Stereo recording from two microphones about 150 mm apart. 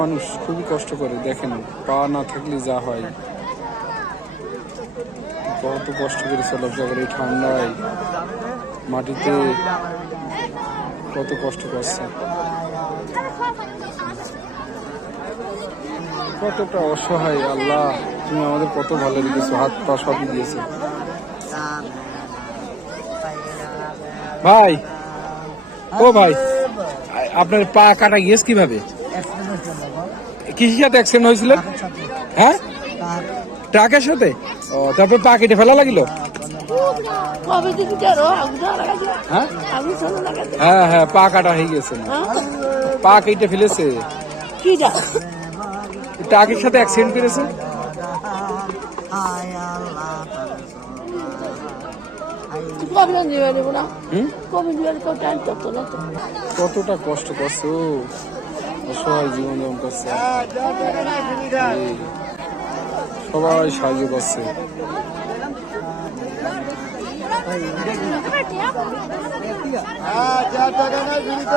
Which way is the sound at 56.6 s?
25° left (ahead or behind).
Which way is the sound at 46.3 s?
50° left (ahead or behind).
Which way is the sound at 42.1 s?
15° left (ahead or behind).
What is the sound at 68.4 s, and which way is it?
Speech, centre (ahead or behind).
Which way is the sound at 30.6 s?
60° left (ahead or behind).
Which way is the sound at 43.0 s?
50° left (ahead or behind).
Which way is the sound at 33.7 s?
65° left (ahead or behind).